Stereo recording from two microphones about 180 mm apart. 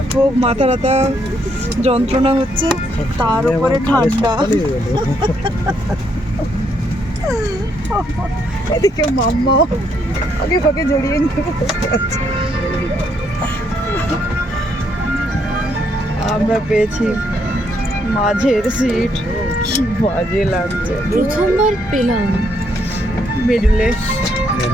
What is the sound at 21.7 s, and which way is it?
Speech, 45° right (ahead or behind).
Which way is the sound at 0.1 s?
35° right (ahead or behind).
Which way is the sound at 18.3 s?
5° right (ahead or behind).